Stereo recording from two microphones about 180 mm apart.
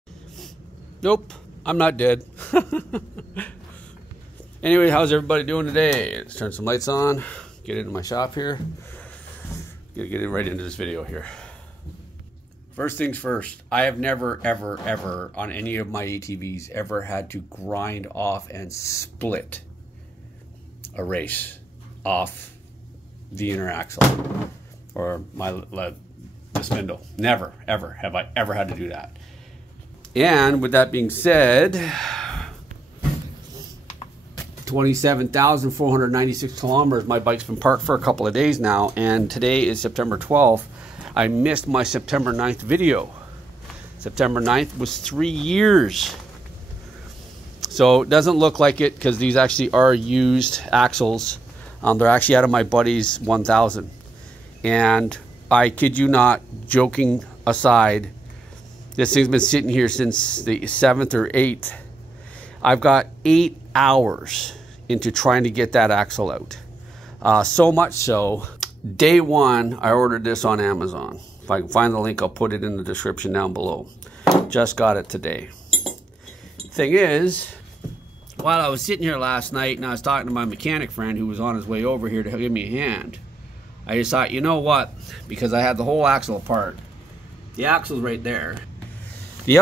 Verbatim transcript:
Nope, I'm not dead. Anyway, how's everybody doing today? Let's turn some lights on, get into my shop here. Get, get right into this video here. First things first, I have never, ever, ever on any of my A T Vs ever had to grind off and split a race off the inner axle or my the spindle. Never, ever have I ever had to do that. And with that being said, twenty-seven thousand four hundred ninety-six kilometers. My bike's been parked for a couple of days now, and today is September twelfth. I missed my September ninth video. September ninth was three years. So it doesn't look like it because these actually are used axles. Um, they're actually out of my buddy's one thousand. And I kid you not, joking aside, this thing's been sitting here since the seventh or eighth. I've got eight hours into trying to get that axle out. Uh, so much so, day one, I ordered this on Amazon. If I can find the link, I'll put it in the description down below. Just got it today. Thing is, while I was sitting here last night and I was talking to my mechanic friend who was on his way over here to give me a hand, I just thought, you know what? Because I had the whole axle apart. The axle's right there.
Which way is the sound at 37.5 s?
5° left (ahead or behind).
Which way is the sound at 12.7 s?
10° left (ahead or behind).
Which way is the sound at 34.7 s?
15° right (ahead or behind).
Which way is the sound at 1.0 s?
5° left (ahead or behind).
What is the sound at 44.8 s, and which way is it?
Speech, 5° left (ahead or behind).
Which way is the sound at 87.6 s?
10° right (ahead or behind).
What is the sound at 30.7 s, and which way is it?
Speech, 10° left (ahead or behind).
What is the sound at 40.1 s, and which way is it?
Speech, 10° right (ahead or behind).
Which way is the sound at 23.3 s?
15° left (ahead or behind).